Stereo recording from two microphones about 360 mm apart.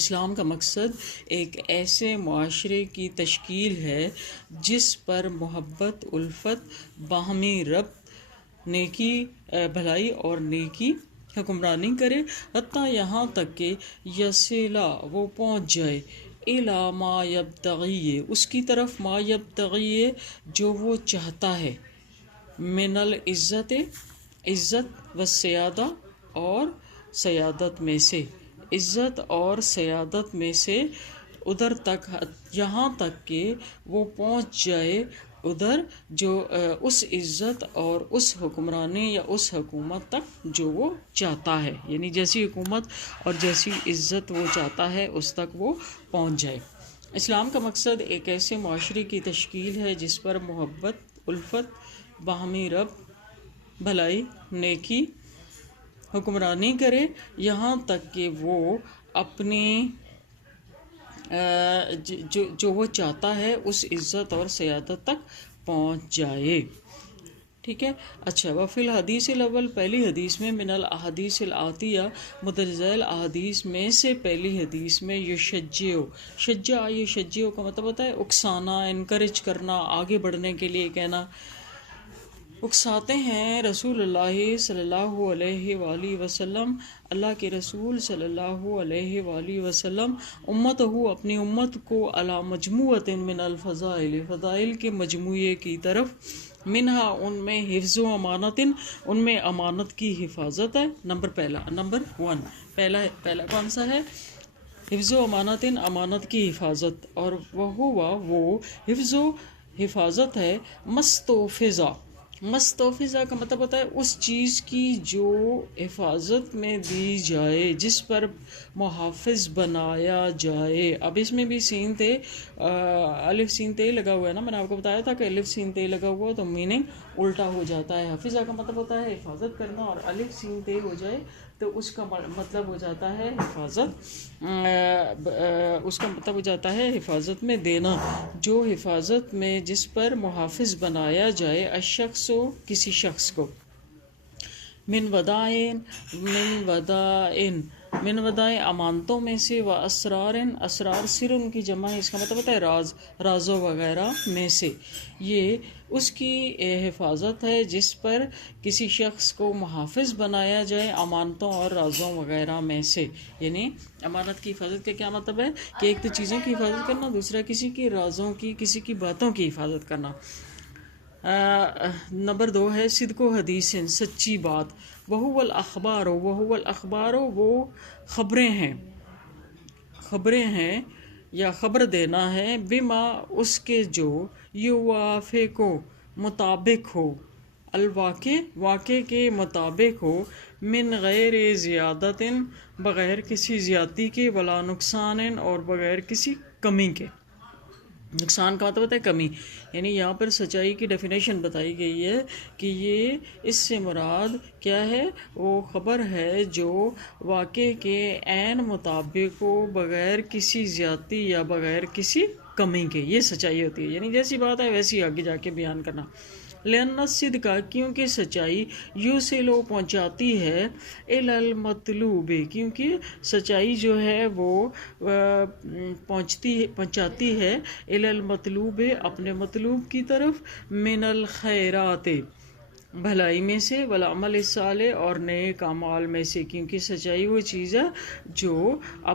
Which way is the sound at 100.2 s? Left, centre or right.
Left.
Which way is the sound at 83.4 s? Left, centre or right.
Centre.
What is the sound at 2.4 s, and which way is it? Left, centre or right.
Speech, centre.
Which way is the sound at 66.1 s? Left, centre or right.
Left.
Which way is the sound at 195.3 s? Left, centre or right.
Left.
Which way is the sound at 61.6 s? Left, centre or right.
Centre.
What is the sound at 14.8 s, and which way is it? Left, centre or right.
Speech, left.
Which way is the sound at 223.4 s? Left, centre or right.
Left.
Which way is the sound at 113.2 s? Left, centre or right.
Left.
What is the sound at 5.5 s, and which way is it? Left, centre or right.
Speech, left.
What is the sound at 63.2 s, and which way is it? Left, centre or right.
A woman's voice, centre.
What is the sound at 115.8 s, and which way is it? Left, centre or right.
Speech, left.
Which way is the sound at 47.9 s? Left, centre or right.
Left.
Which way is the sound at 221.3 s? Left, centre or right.
Centre.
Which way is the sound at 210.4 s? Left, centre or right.
Centre.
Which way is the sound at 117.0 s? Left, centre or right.
Centre.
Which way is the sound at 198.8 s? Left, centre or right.
Centre.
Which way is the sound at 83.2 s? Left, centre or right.
Left.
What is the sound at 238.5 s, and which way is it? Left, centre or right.
Speech, left.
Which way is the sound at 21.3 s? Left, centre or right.
Centre.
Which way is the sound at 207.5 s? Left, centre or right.
Centre.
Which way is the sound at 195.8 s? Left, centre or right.
Centre.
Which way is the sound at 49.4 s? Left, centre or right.
Centre.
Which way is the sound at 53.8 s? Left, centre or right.
Left.